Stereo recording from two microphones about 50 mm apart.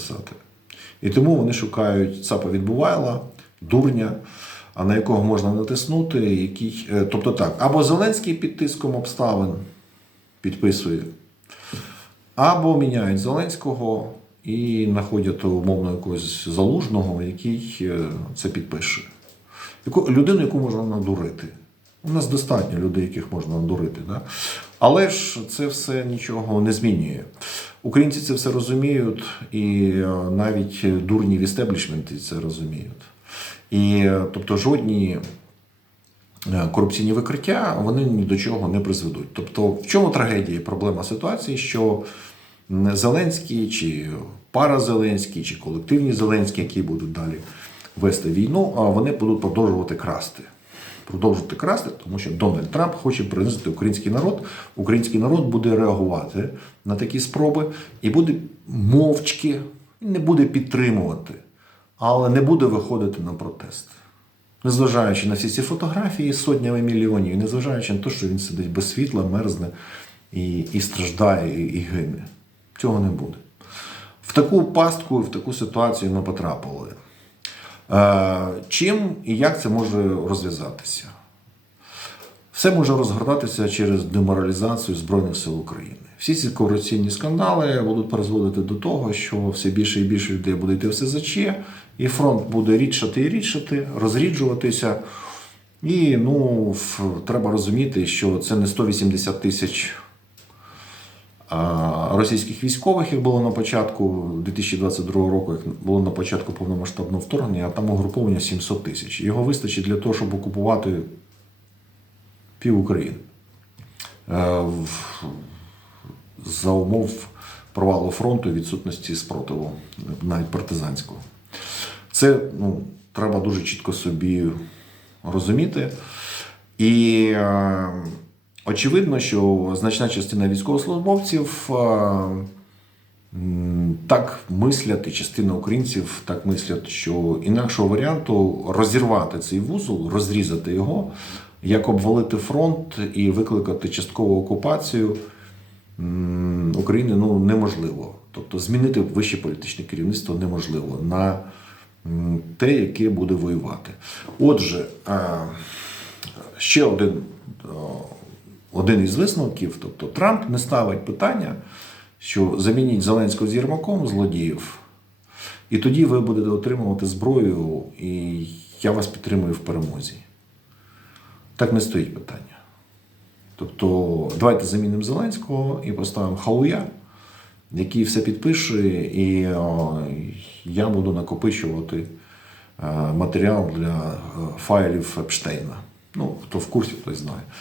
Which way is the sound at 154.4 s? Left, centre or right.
Right.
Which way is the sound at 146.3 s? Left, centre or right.
Right.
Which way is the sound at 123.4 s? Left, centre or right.
Right.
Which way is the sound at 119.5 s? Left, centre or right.
Right.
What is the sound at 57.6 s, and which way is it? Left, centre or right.
Speech, right.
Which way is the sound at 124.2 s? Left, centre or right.
Centre.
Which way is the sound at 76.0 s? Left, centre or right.
Right.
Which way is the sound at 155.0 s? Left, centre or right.
Right.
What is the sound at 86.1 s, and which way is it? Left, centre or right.
Speech, right.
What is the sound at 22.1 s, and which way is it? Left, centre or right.
Speech, right.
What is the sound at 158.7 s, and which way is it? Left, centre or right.
Speech, right.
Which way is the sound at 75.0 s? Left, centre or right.
Centre.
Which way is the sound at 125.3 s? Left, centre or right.
Right.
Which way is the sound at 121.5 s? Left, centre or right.
Right.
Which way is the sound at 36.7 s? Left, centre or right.
Right.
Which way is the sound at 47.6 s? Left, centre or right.
Right.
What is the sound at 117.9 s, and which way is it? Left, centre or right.
Speech, right.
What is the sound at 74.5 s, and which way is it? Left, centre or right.
Speech, right.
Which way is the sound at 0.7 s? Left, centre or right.
Centre.